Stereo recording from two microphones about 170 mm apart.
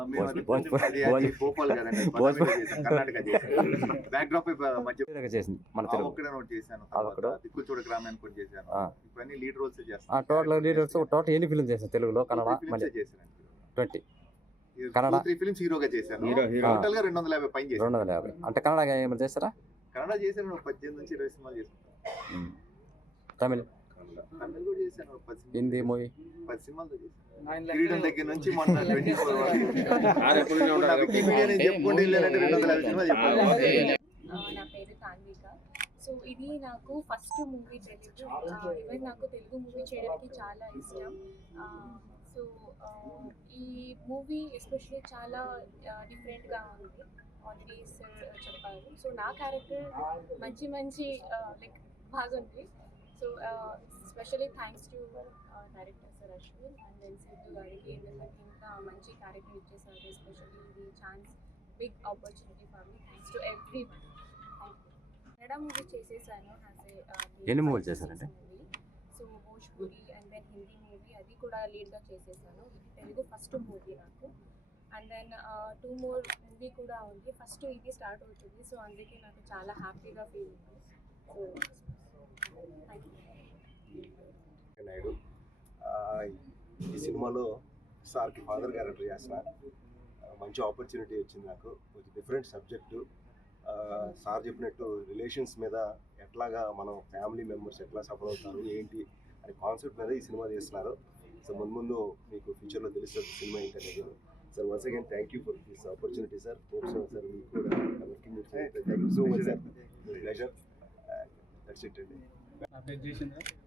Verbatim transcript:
Total leaders total ఎన్ని films చేశాను తెలుగులో కన్నడ ట్వంటీ కన్నడ ఫిల్మ్స్ హీరోగా చేశాను టోటల్ గా రెండు వందల యాభై పైన చేశాను రెండు వందల యాభై అంటే కన్నడ ఏమైనా చేస్తారా కన్నడ చేశాను పద్దెనిమిది నుంచి ఇరవై సినిమాలు చేశాను తమిళ తమిళ కూడా చేశాను హిందీ మూవీ పది సినిమాలు చేశాను కిరీటం దగ్గర నుంచి మొన్న ట్వంటీ ఫోర్ చెప్పుకుంటే రెండు వందల యాభై సినిమాలు చెప్పాను. నా పేరు తాన్విక. సో ఇది నాకు ఫస్ట్ మూవీ తెలుగు. ఈవెన్ నాకు తెలుగు మూవీ చేయడానికి చాలా ఇష్టం. సో ఈ మూవీ ఎస్పెషల్లీ చాలా డిఫరెంట్గా ఉంది. ఆల్రెడీ సార్ చెప్పారు. సో నా క్యారెక్టర్ మంచి మంచి లైక్ బాగుంది. So specially thanks to director sir Ashwin and then Siddhu గారికి ఎందుకంటే ఇంకా మంచి క్యారెక్టర్ ఇచ్చేసారు. ఎస్పెషల్లీ ఇది chance big opportunity for me. Thanks to every one. Kannada movie చేసేసాను. ఎన్ని మూవీ చేశారంటే so Bhojpuri and then Hindi movie అది కూడా లీడ్గా చేసేసాను. ఇది తెలుగు ఫస్ట్ మూవీ నాకు. And then two more movie కూడా ఉంది. ఫస్ట్ ఇది స్టార్ట్ అవుతుంది. సో అందుకే నాకు చాలా హ్యాపీగా ఫీల్ ఉంది. So thank you. నాయుడు ఈ సినిమాలో సార్కి ఫాదర్ క్యారెక్టర్ చేస్తున్నా. మంచి ఆపర్చునిటీ వచ్చింది నాకు. కొంచెం డిఫరెంట్ సబ్జెక్టు. సార్ చెప్పినట్టు రిలేషన్స్ మీద ఎట్లాగా మనం ఫ్యామిలీ మెంబర్స్ ఎట్లా సఫర్ అవుతారు ఏంటి అనే కాన్సెప్ట్ మీద ఈ సినిమా చేస్తున్నారు. సో ముందు ముందు మీకు ఫ్యూచర్లో తెలుస్తుంది సినిమా ఏంటనేది. Sir once again thank you for this opportunity sir. Hope so sir మీకు కూడా working thank you so much sir. Pleasure. That's it అండి. నా పేరు జయచంద్ర.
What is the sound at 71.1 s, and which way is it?
Speech, 10° right (ahead or behind).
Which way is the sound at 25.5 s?
20° right (ahead or behind).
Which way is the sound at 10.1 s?
20° right (ahead or behind).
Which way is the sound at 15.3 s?
5° left (ahead or behind).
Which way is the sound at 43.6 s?
15° right (ahead or behind).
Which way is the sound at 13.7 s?
20° right (ahead or behind).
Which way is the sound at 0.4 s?
15° right (ahead or behind).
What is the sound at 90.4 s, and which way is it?
A woman's voice, 10° right (ahead or behind).